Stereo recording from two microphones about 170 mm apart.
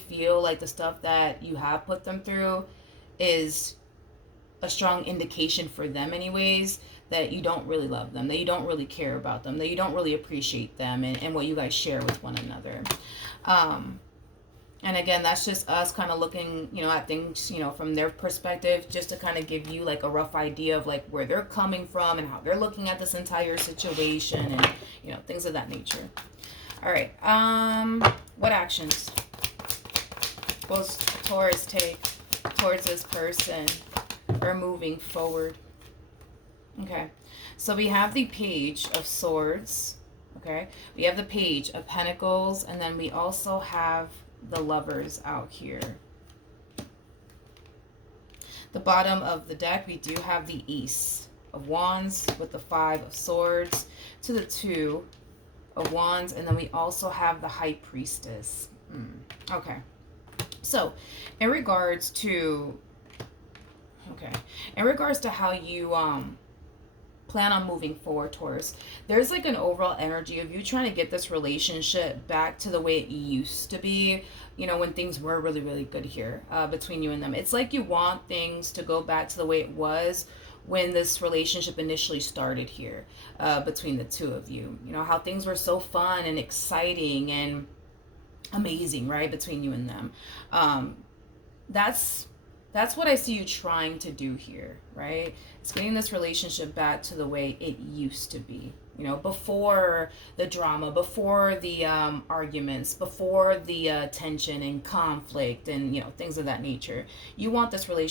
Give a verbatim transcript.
feel like the stuff that you have put them through is a strong indication for them anyways, that you don't really love them, that you don't really care about them, that you don't really appreciate them and, and what you guys share with one another. Um, and again, that's just us kind of looking, you know, at things, you know, from their perspective, just to kind of give you like a rough idea of like where they're coming from and how they're looking at this entire situation and, you know, things of that nature. All right. Um, what actions will Taurus take towards this person or moving forward? Okay, so we have the Page of Swords, okay? We have the Page of Pentacles, and then we also have the Lovers out here. The bottom of the deck, we do have the Ace of Wands with the Five of Swords to the Two of Wands, and then we also have the High Priestess. Mm, okay, so in regards to, okay, in regards to how you, um, plan on moving forward, Taurus, there's like an overall energy of you trying to get this relationship back to the way it used to be, you know, when things were really, really good here uh, between you and them. It's like you want things to go back to the way it was when this relationship initially started here uh, between the two of you. You know, how things were so fun and exciting and amazing, right, between you and them. Um, that's That's what I see you trying to do here, right? It's getting this relationship back to the way it used to be, you know, before the drama, before the um, arguments, before the uh, tension and conflict and, you know, things of that nature. You want this relationship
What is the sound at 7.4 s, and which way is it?
A man's voice, 35° left (ahead or behind).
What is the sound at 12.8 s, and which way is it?
Speech, 20° left (ahead or behind).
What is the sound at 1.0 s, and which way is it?
A man's voice, 35° left (ahead or behind).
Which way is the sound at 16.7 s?
30° left (ahead or behind).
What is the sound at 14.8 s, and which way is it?
A woman's voice, 30° left (ahead or behind).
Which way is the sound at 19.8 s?
40° left (ahead or behind).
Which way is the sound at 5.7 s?
35° left (ahead or behind).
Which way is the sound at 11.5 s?
35° left (ahead or behind).